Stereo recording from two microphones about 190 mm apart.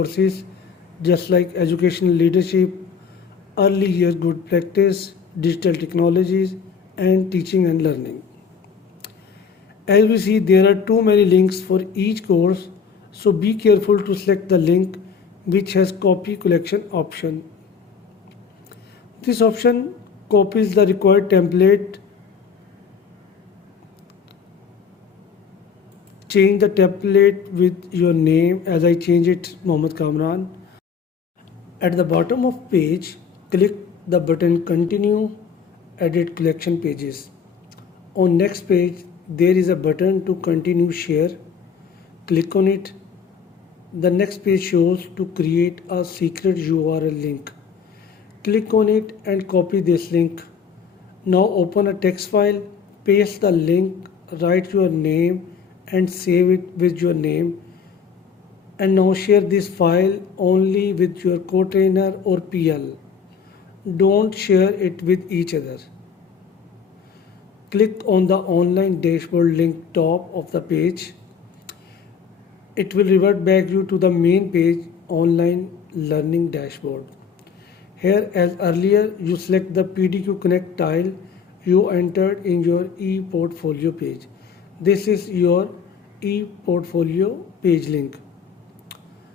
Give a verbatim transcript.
courses just like educational leadership, early year good practice, digital technologies, and teaching and learning. As we see, there are too many links for each course, so be careful to select the link which has copy collection option. This option copies the required template, change the template with your name, as I change it Mohammed Kamran. At the bottom of page, click the button continue, edit collection pages. On next page, there is a button to continue share. Click on it. The next page shows to create a secret U R L link. Click on it and copy this link. Now open a text file, paste the link, write your name and save it with your name. And now share this file only with your co-trainer or P L. Don't share it with each other. Click on the online dashboard link top of the page. It will revert back you to the main page, online learning dashboard. Here, as earlier, you select the P D Q Connect tile you entered in your e-portfolio page. This is your e-portfolio page link.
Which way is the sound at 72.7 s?
55° left (ahead or behind).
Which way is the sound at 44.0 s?
55° left (ahead or behind).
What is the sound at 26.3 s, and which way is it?
Speech, 60° left (ahead or behind).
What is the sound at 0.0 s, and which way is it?
Speech, 55° left (ahead or behind).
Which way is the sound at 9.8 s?
60° left (ahead or behind).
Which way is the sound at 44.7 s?
50° left (ahead or behind).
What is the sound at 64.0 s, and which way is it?
Speech, 55° left (ahead or behind).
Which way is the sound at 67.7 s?
55° left (ahead or behind).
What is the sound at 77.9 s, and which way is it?
Speech, 60° left (ahead or behind).